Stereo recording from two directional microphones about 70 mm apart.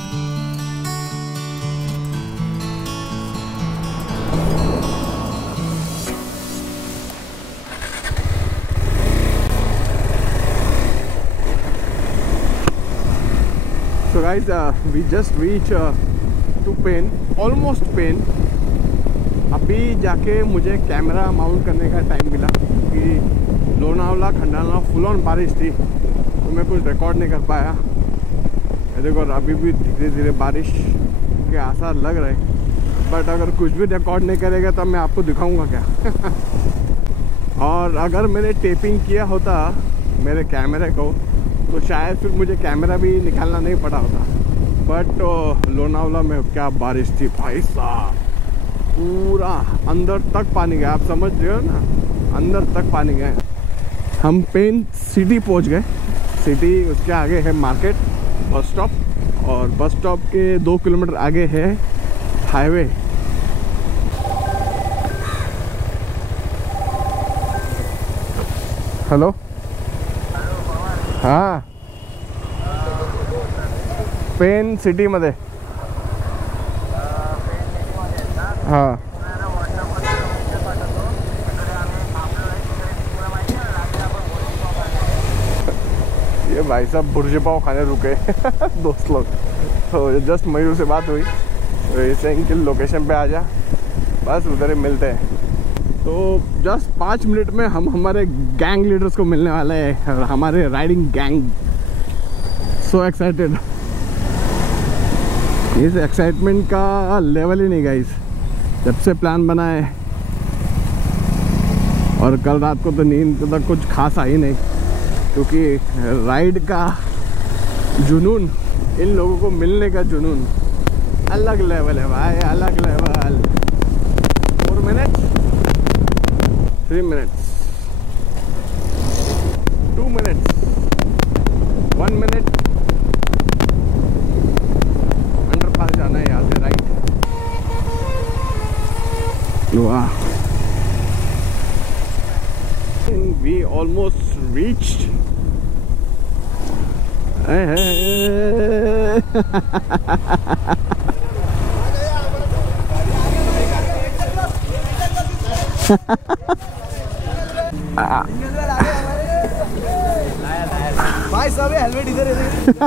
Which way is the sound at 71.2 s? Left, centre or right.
Centre.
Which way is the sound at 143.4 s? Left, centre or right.
Centre.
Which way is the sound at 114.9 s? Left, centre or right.
Left.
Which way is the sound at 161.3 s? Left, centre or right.
Left.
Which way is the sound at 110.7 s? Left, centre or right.
Left.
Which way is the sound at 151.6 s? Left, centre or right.
Left.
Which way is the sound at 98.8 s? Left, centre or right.
Centre.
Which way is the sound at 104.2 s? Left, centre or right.
Left.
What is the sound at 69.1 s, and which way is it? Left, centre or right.
Speech, centre.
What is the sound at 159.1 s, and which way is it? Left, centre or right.
Vehicle, left.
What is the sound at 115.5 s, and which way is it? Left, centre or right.
Speech, centre.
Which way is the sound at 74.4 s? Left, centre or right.
Centre.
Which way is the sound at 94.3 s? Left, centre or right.
Centre.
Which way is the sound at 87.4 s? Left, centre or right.
Centre.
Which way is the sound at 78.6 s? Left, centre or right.
Centre.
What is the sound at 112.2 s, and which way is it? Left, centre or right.
Speech, centre.